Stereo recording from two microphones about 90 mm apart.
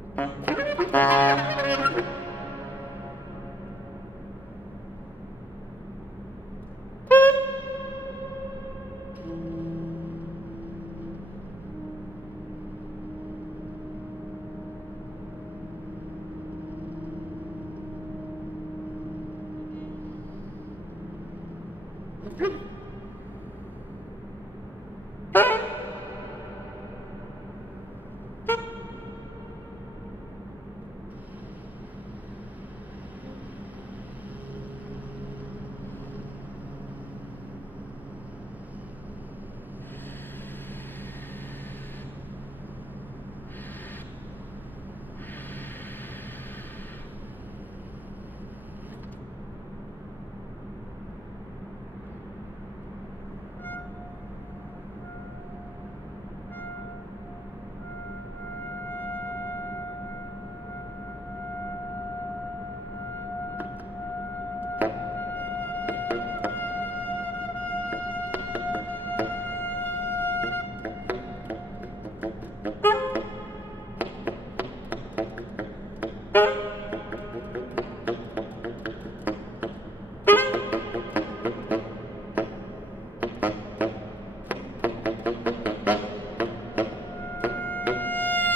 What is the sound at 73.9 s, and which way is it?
Chop, 20° right (ahead or behind).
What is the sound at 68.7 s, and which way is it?
Music, 20° left (ahead or behind).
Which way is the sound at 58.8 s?
20° left (ahead or behind).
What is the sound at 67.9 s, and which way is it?
Music, 20° right (ahead or behind).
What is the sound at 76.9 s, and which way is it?
Music, 20° right (ahead or behind).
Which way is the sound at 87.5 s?
20° left (ahead or behind).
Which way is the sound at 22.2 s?
20° right (ahead or behind).